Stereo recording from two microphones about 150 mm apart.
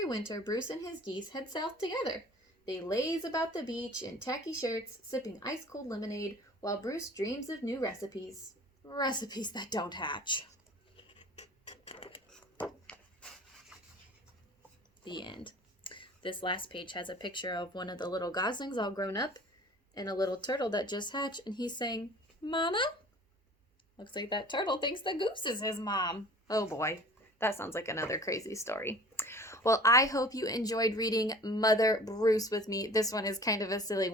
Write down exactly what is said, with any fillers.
Every winter, Bruce and his geese head south together. They laze about the beach in tacky shirts, sipping ice-cold lemonade, while Bruce dreams of new recipes. Recipes that don't hatch. The end. This last page has a picture of one of the little goslings all grown up and a little turtle that just hatched, and he's saying, "Mama?" Looks like that turtle thinks the goose is his mom. Oh boy, that sounds like another crazy story. Well, I hope you enjoyed reading Mother Bruce with me. This one is kind of a silly one.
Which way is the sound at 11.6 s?
45° left (ahead or behind).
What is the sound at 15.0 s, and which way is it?
Speech, 30° left (ahead or behind).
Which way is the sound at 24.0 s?
30° left (ahead or behind).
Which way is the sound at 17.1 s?
30° left (ahead or behind).